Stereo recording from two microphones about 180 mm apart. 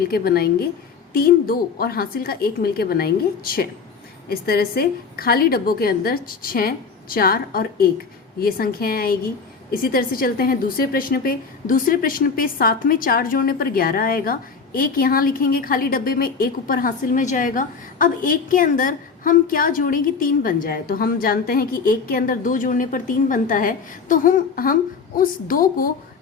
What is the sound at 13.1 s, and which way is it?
A woman's voice, 50° left (ahead or behind).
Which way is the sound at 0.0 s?
60° left (ahead or behind).